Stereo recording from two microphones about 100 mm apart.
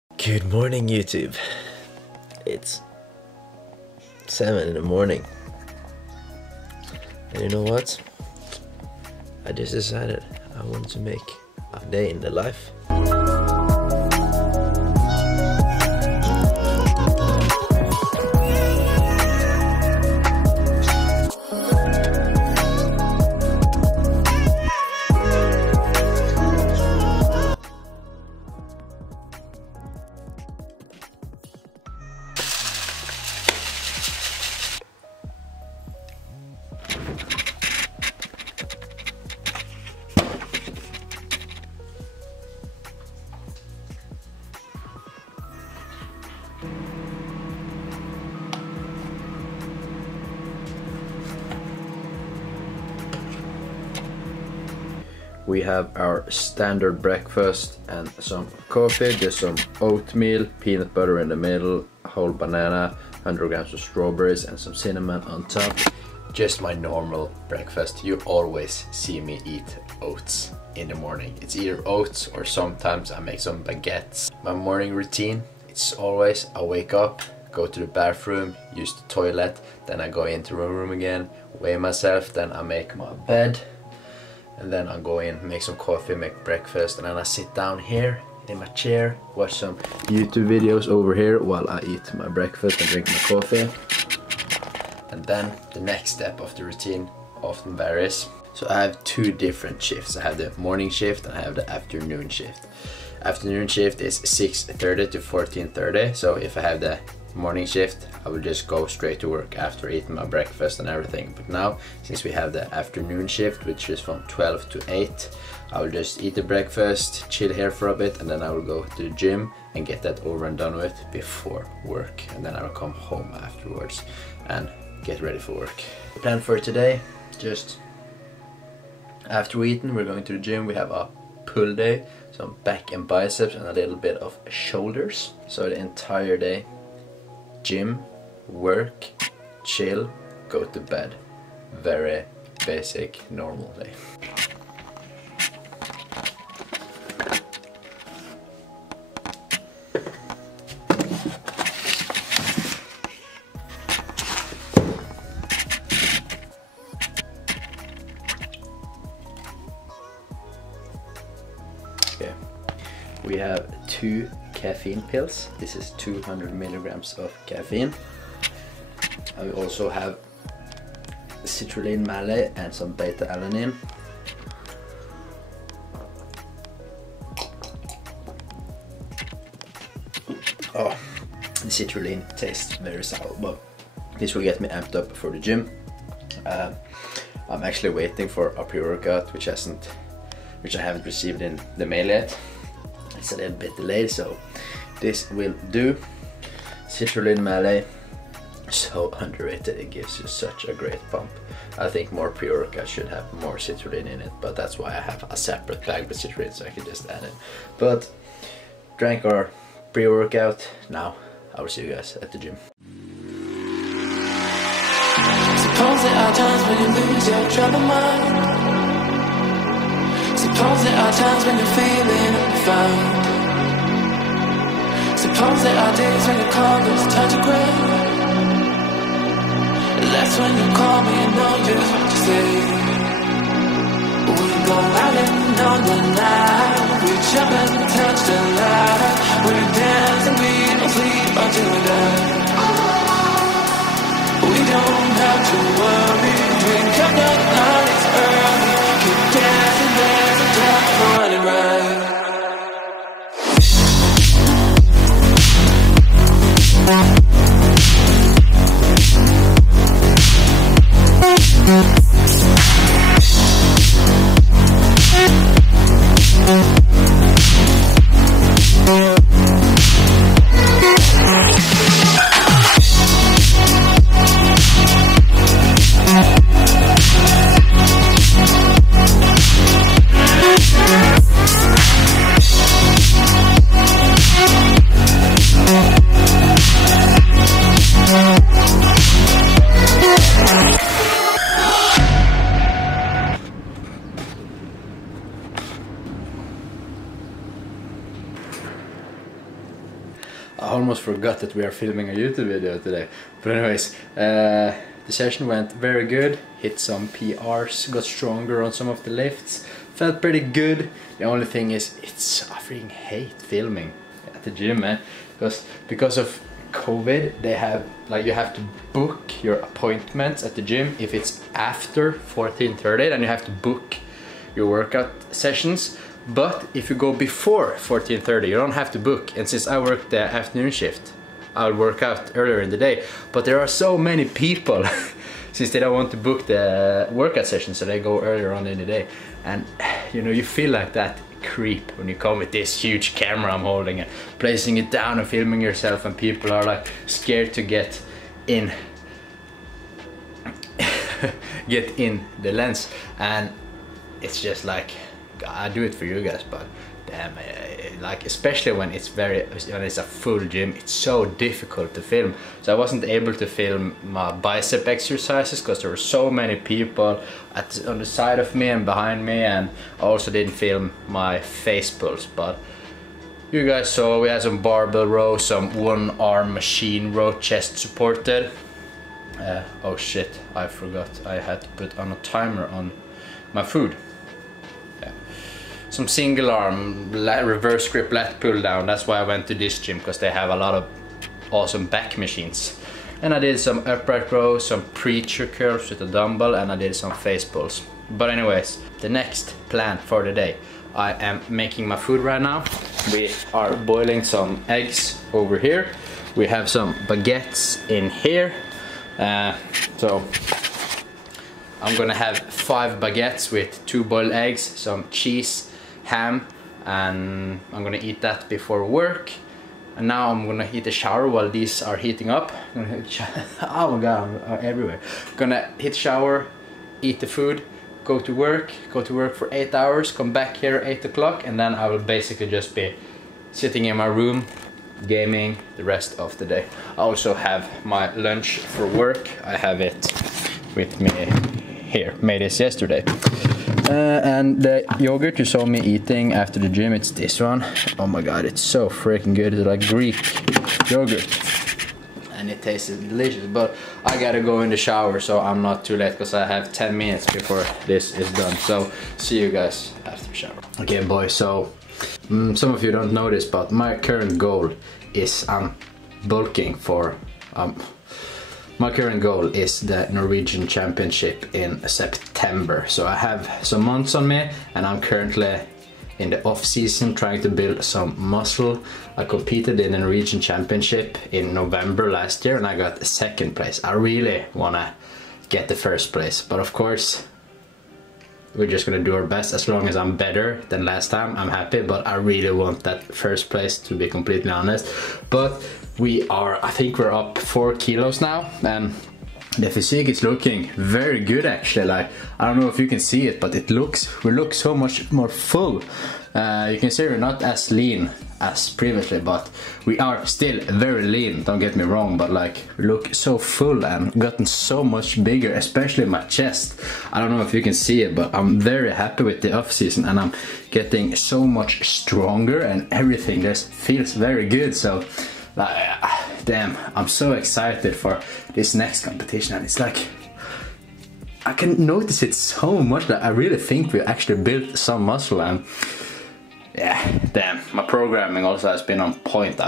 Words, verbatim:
Good morning, YouTube. It's seven in the morning. And you know what? I just decided I want to make a day in the life. We have our standard breakfast and some coffee. There's some oatmeal, peanut butter in the middle, a whole banana, one hundred grams of strawberries and some cinnamon on top. Just my normal breakfast. You always see me eat oats in the morning. It's either oats or sometimes I make some baguettes. My morning routine, it's always I wake up, go to the bathroom, use the toilet, then I go into my room again, weigh myself, then I make my bed. And then I'll go in, make some coffee, make breakfast, and then I sit down here in my chair, watch some YouTube videos over here while I eat my breakfast and drink my coffee. And then the next step of the routine often varies. So I have two different shifts. I have the morning shift and I have the afternoon shift. Afternoon shift is six thirty to fourteen thirty. So if I have the morning shift, I will just go straight to work after eating my breakfast and everything. But now, since we have the afternoon shift, which is from twelve to eight, I will just eat the breakfast, chill here for a bit, and then I will go to the gym and get that over and done with before work. And then I will come home afterwards and get ready for work. The plan for today, just after we eaten, we're going to the gym. We have a pull day, some back and biceps and a little bit of shoulders. So the entire day, gym, work, chill, go to bed. Very basic, normal day. Okay, we have two caffeine pills. This is two hundred milligrams of caffeine. I also have citrulline malate and some beta alanine. Oh, the citrulline tastes very sour, but this will get me amped up for the gym. Uh, I'm actually waiting for a pre-workout which hasn't, which I haven't received in the mail yet. It's a little bit delayed, so this will do. Citrulline malate, so underrated. It gives you such a great pump. I think more pre-workout should have more citrulline in it, but that's why I have a separate bag with citrulline, so I can just add it. But drank our pre-workout. Now I will see you guys at the gym. Suppose there are times when you lose your troubled mind. Suppose there are times when you're feeling undefined. Suppose there are days when you call this touch of gray. That's when you call me and know just what to say. We go out on the night, we jump and touch the light. We're dancing, we don't sleep until we die. We don't have to worry, drink up the night, it's early. Keep dancing, there's a time for running right. I almost forgot that we are filming a YouTube video today. But anyways, uh, the session went very good. Hit some P Rs, got stronger on some of the lifts. Felt pretty good. The only thing is, it's I freaking hate filming at the gym, man. Because because of COVID, they have like you have to book your appointments at the gym if it's after fourteen thirty, then you have to book your workout sessions. But if you go before fourteen thirty, you don't have to book. And since I work the afternoon shift, I'll work out earlier in the day. But there are so many people since they don't want to book the workout session, so they go earlier on in the day. And you know, you feel like that creep when you come with this huge camera I'm holding and placing it down and filming yourself, and people are like scared to get in get in the lens. And it's just like, I do it for you guys, but damn, like especially when it's very when it's a full gym, it's so difficult to film. So I wasn't able to film my bicep exercises because there were so many people at on the side of me and behind me, and I also didn't film my face pulls. But you guys saw we had some barbell row, some one arm machine row, chest supported. Uh, oh shit, I forgot I had to put on a timer on my food. Some single arm reverse grip lat pull down. That's why I went to this gym, because they have a lot of awesome back machines. And I did some upright rows, some preacher curls with a dumbbell, and I did some face pulls. But anyways, the next plan for the day. I am making my food right now. We are boiling some eggs over here. We have some baguettes in here. Uh, so I'm gonna have five baguettes with two boiled eggs, some cheese, ham, and I'm gonna eat that before work. And now I'm gonna hit a shower while these are heating up. Oh my god, I'm everywhere. Gonna hit shower, eat the food, go to work, go to work for eight hours, come back here at eight o'clock, and then I will basically just be sitting in my room, gaming the rest of the day. I also have my lunch for work. I have it with me here, made this yesterday. Uh, and the yogurt you saw me eating after the gym, it's this one. Oh my god, it's so freaking good. It's like Greek yogurt and it tastes delicious. But I gotta go in the shower so I'm not too late, because I have ten minutes before this is done. So see you guys after the shower. Okay boys, so um, some of you don't know this, but my current goal is I'm bulking for um, my current goal is the Norwegian Championship in September. So I have some months on me, and I'm currently in the off season trying to build some muscle. I competed in the Norwegian Championship in November last year and I got second place. I really wanna get the first place, but of course we're just gonna do our best. As long as I'm better than last time, I'm happy, but I really want that first place, to be completely honest. But we are, I think we're up four kilos now, and the physique is looking very good actually. Like, I don't know if you can see it, but it looks, we look so much more full. Uh, you can see we're not as lean as previously, but we are still very lean, don't get me wrong, but like we look so full and gotten so much bigger, especially my chest. I don't know if you can see it, but I'm very happy with the off season and I'm getting so much stronger and everything just feels very good. So like, damn, I'm so excited for this next competition, and it's like I can notice it so much that I really think we actually built some muscle. And yeah, damn, my programming also has been on point.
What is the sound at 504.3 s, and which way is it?
Speech, 45° left (ahead or behind).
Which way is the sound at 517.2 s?
5° left (ahead or behind).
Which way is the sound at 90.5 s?
5° right (ahead or behind).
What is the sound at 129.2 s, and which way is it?
Speech, 10° left (ahead or behind).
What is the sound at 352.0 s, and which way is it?
Speech, 5° left (ahead or behind).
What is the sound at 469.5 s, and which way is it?
Speech, 45° left (ahead or behind).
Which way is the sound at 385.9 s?
Centre (ahead or behind).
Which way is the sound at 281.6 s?
Centre (ahead or behind).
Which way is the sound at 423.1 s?
5° left (ahead or behind).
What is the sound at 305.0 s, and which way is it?
Speech, 5° left (ahead or behind).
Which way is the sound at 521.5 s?
40° left (ahead or behind).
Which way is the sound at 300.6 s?
5° left (ahead or behind).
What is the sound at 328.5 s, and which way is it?
Speech, centre (ahead or behind).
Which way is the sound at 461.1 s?
45° left (ahead or behind).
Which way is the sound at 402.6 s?
45° right (ahead or behind).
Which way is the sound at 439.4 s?
Centre (ahead or behind).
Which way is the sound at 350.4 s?
5° left (ahead or behind).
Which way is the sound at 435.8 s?
5° left (ahead or behind).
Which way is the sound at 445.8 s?
10° left (ahead or behind).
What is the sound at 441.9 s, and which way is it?
Speech, 10° left (ahead or behind).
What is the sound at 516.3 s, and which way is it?
Speech, 30° left (ahead or behind).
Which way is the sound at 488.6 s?
45° left (ahead or behind).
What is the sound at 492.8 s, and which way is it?
Speech, 45° left (ahead or behind).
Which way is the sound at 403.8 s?
15° right (ahead or behind).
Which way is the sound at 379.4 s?
5° left (ahead or behind).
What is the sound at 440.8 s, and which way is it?
Speech, 20° left (ahead or behind).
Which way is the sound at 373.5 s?
10° left (ahead or behind).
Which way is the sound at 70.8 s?
5° left (ahead or behind).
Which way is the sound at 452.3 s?
5° left (ahead or behind).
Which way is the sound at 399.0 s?
5° left (ahead or behind).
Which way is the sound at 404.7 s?
Centre (ahead or behind).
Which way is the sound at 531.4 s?
25° left (ahead or behind).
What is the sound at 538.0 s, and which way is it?
Speech, 35° left (ahead or behind).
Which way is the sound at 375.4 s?
Centre (ahead or behind).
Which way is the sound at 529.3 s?
25° left (ahead or behind).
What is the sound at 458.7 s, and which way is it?
Speech, 5° left (ahead or behind).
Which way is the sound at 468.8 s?
45° left (ahead or behind).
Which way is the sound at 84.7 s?
10° left (ahead or behind).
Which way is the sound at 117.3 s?
Centre (ahead or behind).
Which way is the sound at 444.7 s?
10° left (ahead or behind).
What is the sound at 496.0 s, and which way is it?
Speech, 40° left (ahead or behind).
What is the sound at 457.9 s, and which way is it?
Speech, 15° right (ahead or behind).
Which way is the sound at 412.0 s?
5° left (ahead or behind).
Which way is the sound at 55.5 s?
10° left (ahead or behind).